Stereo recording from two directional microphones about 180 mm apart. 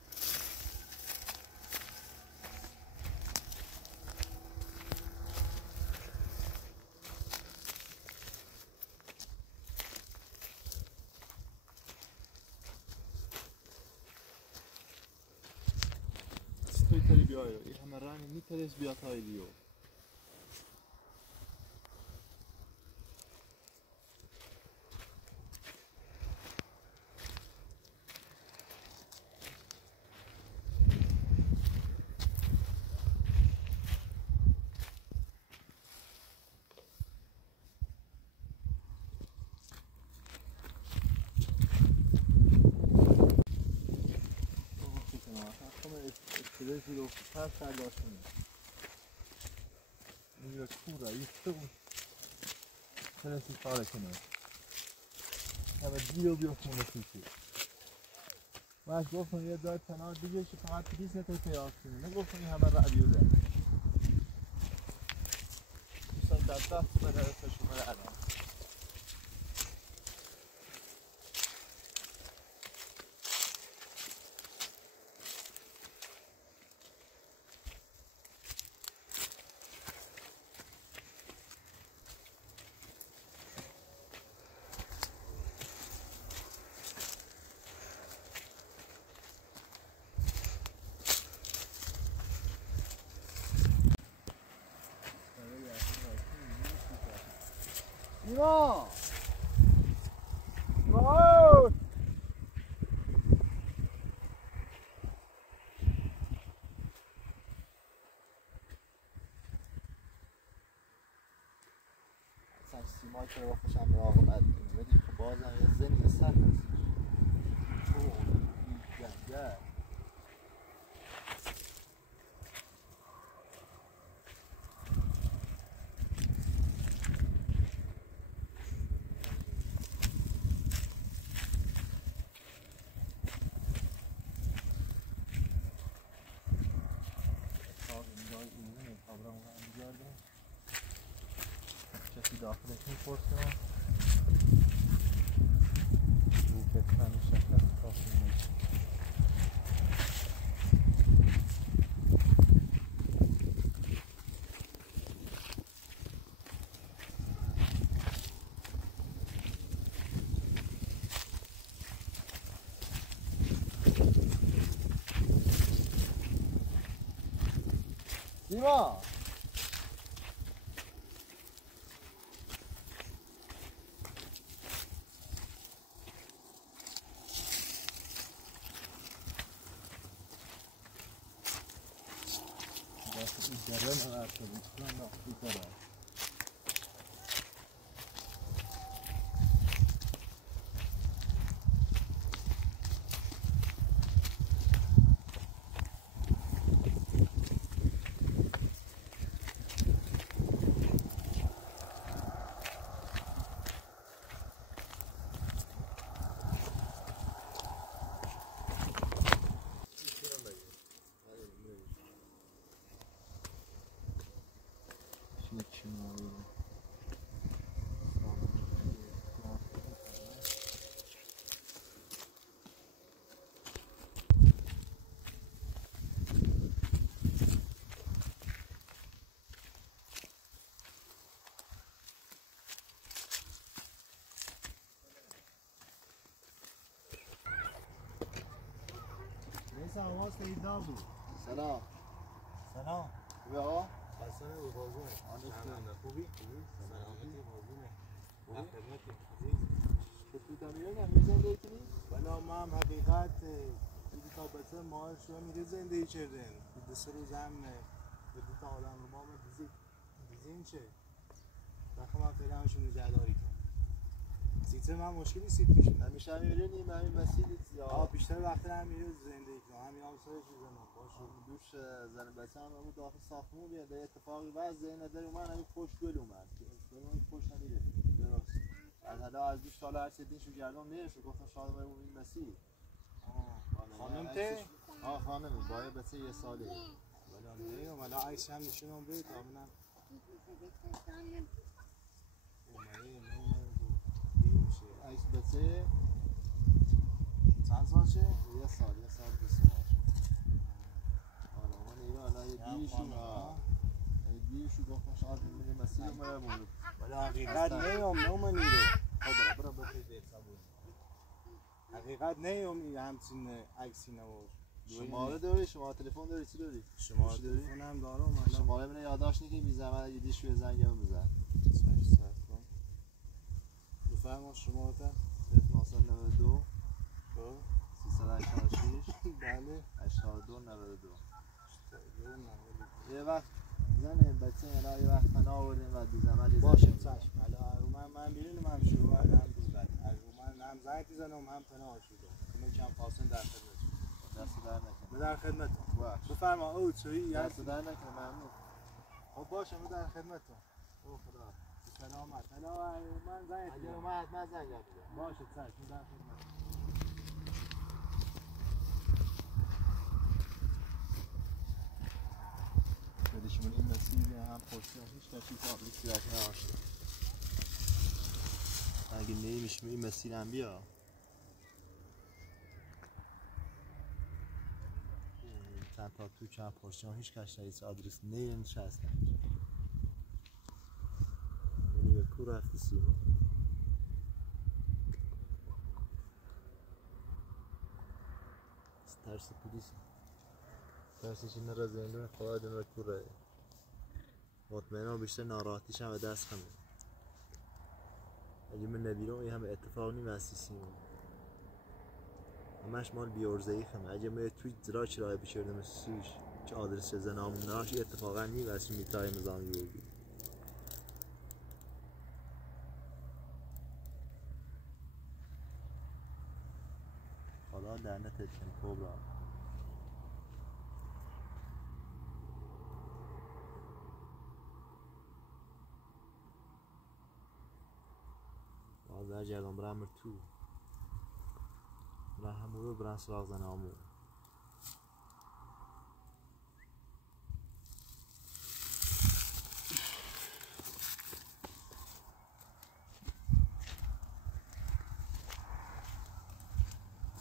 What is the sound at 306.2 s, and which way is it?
Speech, 15° left (ahead or behind).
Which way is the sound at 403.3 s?
50° left (ahead or behind).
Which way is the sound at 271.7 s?
Centre (ahead or behind).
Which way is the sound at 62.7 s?
Centre (ahead or behind).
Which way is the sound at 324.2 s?
5° left (ahead or behind).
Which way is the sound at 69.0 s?
Centre (ahead or behind).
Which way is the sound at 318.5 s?
Centre (ahead or behind).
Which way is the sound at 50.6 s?
5° left (ahead or behind).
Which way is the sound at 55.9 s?
5° left (ahead or behind).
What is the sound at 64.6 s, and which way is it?
Walk, 10° left (ahead or behind).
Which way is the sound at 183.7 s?
15° right (ahead or behind).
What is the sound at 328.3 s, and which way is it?
Speech, 5° left (ahead or behind).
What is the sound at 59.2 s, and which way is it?
Speech, 10° right (ahead or behind).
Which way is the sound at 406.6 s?
5° right (ahead or behind).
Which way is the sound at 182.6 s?
5° right (ahead or behind).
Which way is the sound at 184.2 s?
5° right (ahead or behind).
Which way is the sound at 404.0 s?
Centre (ahead or behind).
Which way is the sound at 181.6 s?
5° left (ahead or behind).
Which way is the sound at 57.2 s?
5° right (ahead or behind).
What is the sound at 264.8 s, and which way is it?
Speech, 15° left (ahead or behind).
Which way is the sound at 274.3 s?
Centre (ahead or behind).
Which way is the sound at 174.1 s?
5° right (ahead or behind).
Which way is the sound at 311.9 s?
10° left (ahead or behind).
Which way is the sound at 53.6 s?
Centre (ahead or behind).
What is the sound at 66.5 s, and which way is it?
Speech, centre (ahead or behind).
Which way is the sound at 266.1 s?
Centre (ahead or behind).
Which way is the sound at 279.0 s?
5° right (ahead or behind).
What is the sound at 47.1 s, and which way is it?
Speech, centre (ahead or behind).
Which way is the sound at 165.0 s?
Centre (ahead or behind).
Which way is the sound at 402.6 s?
45° left (ahead or behind).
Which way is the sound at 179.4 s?
5° right (ahead or behind).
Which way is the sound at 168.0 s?
Centre (ahead or behind).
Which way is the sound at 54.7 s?
Centre (ahead or behind).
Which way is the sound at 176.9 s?
35° right (ahead or behind).